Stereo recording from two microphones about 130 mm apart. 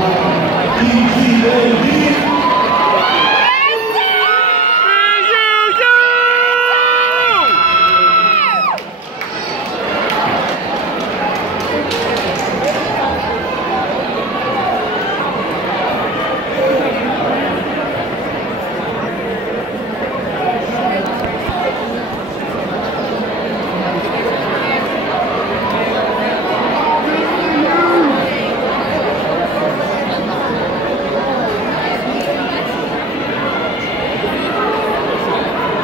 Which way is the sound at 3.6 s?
75° left (ahead or behind).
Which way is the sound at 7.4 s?
75° left (ahead or behind).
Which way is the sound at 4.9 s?
10° left (ahead or behind).